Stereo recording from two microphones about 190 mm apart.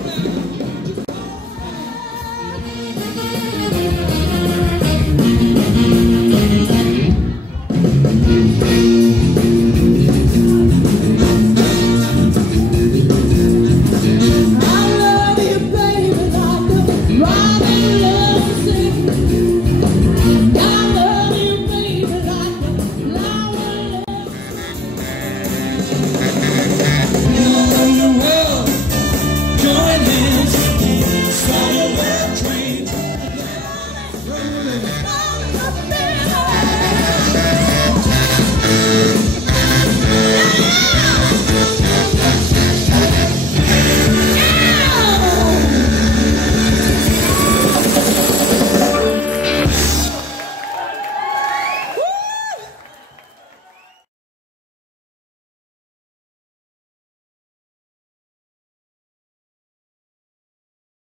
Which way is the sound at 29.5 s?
40° right (ahead or behind).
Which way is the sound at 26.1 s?
60° right (ahead or behind).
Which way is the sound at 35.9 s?
50° right (ahead or behind).